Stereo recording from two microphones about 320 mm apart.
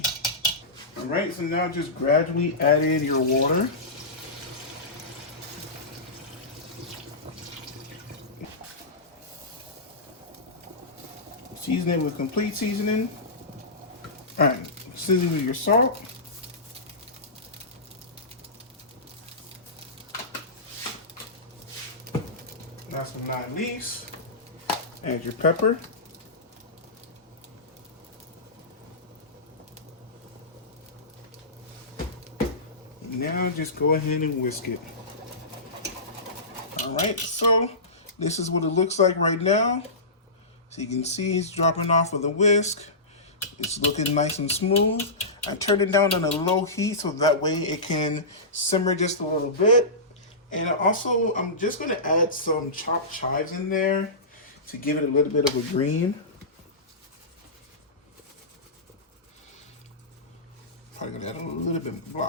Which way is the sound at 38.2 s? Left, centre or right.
Left.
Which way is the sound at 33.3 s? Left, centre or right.
Left.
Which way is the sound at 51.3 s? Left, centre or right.
Left.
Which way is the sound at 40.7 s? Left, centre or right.
Left.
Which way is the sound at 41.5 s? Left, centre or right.
Left.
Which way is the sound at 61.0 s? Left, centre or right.
Left.